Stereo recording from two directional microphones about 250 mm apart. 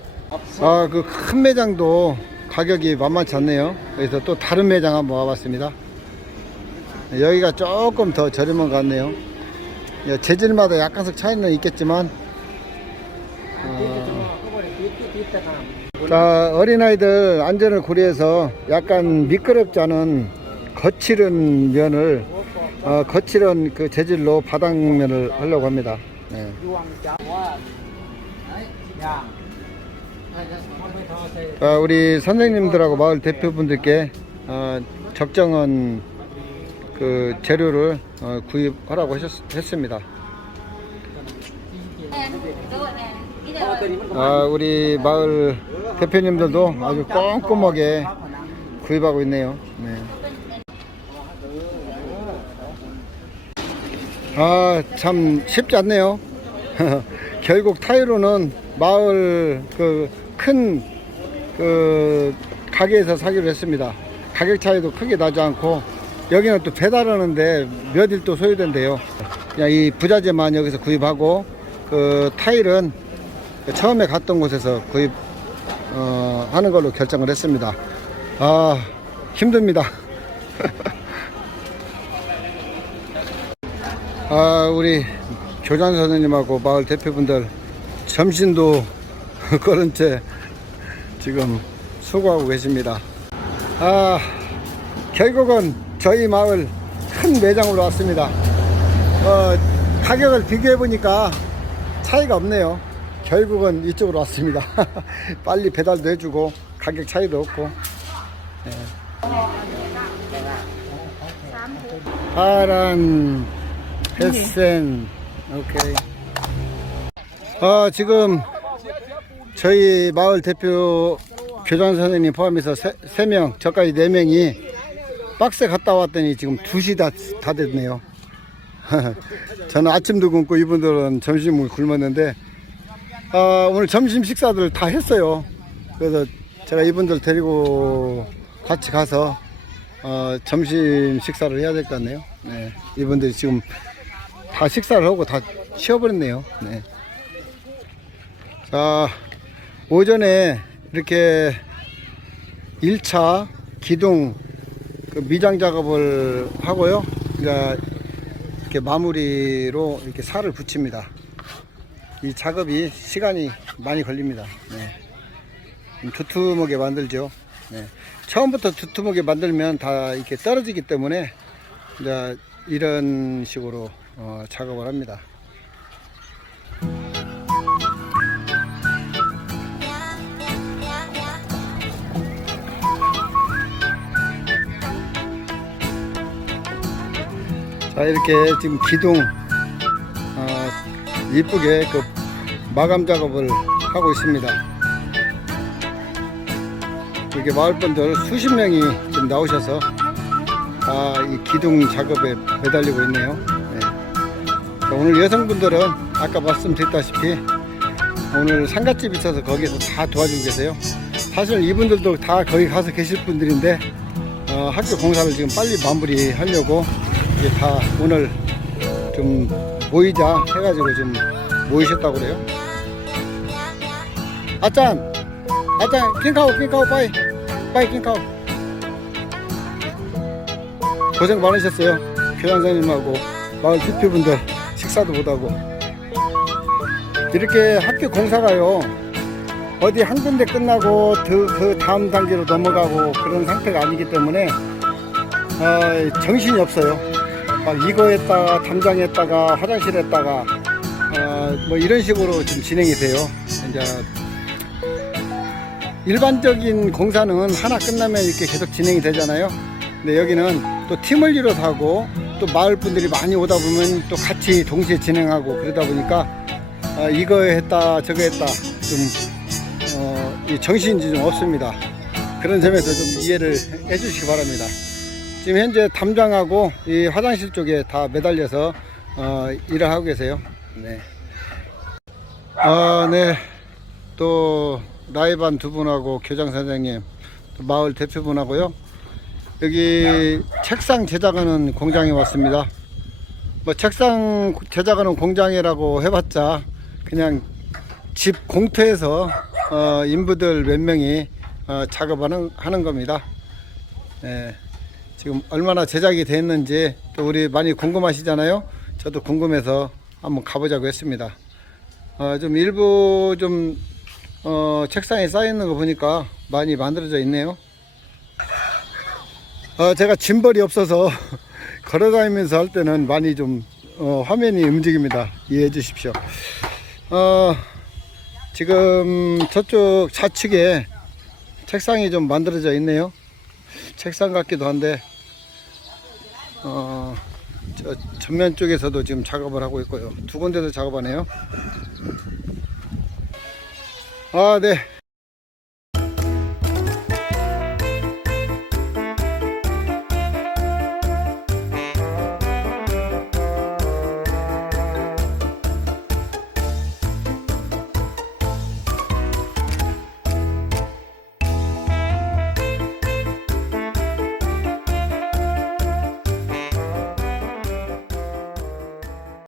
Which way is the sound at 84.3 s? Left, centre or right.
Centre.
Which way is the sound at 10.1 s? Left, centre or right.
Centre.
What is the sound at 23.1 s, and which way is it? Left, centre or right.
Speech, centre.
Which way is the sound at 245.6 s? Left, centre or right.
Centre.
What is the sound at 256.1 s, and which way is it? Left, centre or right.
Speech, centre.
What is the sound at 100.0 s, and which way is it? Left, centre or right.
Speech, centre.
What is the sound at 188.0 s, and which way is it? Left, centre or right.
Speech, centre.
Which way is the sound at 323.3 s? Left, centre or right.
Centre.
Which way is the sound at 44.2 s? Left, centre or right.
Centre.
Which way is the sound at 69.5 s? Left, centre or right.
Centre.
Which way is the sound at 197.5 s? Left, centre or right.
Centre.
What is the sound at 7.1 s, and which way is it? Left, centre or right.
Speech, centre.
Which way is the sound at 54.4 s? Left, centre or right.
Centre.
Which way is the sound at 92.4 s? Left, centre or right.
Centre.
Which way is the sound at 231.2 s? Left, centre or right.
Centre.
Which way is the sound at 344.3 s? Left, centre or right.
Centre.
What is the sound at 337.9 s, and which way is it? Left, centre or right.
Speech, centre.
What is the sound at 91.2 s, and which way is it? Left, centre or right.
Speech, centre.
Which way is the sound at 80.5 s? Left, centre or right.
Centre.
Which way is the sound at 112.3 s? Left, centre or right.
Centre.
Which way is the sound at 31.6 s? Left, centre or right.
Centre.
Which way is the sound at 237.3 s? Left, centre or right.
Centre.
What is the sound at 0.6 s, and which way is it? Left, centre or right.
Speech, centre.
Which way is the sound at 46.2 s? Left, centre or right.
Centre.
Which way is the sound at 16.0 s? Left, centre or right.
Centre.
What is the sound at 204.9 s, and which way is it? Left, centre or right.
Speech, centre.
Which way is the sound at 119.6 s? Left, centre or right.
Centre.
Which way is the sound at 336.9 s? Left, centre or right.
Centre.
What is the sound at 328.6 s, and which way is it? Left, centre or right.
Speech, centre.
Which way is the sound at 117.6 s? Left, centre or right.
Centre.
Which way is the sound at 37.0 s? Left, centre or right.
Centre.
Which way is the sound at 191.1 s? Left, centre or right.
Centre.